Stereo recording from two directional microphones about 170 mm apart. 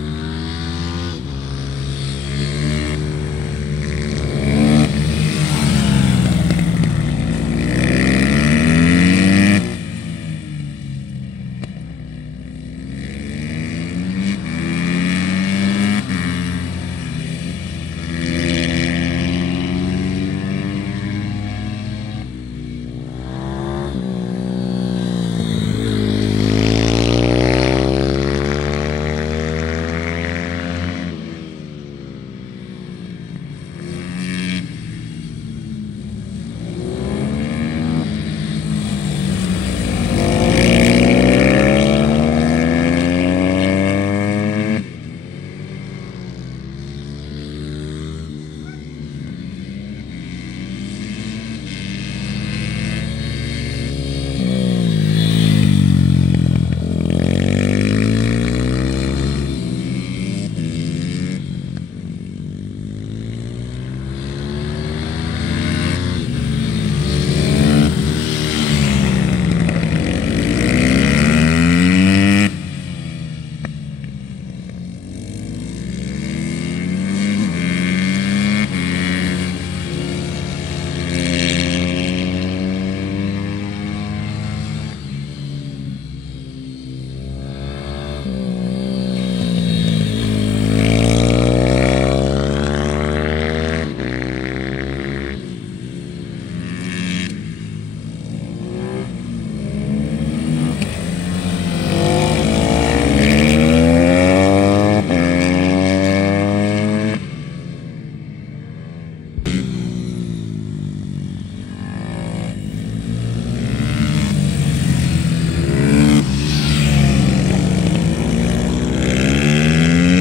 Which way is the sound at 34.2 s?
45° left (ahead or behind).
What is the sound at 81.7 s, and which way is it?
Vehicle, 25° left (ahead or behind).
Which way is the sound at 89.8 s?
55° left (ahead or behind).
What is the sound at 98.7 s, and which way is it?
Vehicle, 25° left (ahead or behind).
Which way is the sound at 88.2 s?
40° left (ahead or behind).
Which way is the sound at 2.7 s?
25° left (ahead or behind).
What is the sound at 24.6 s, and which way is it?
Vehicle, 15° right (ahead or behind).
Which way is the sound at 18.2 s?
35° left (ahead or behind).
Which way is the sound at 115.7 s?
90° left.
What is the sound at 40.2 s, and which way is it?
Vehicle, 20° left (ahead or behind).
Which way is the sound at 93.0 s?
35° right (ahead or behind).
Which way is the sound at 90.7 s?
25° left (ahead or behind).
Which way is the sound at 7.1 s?
15° left (ahead or behind).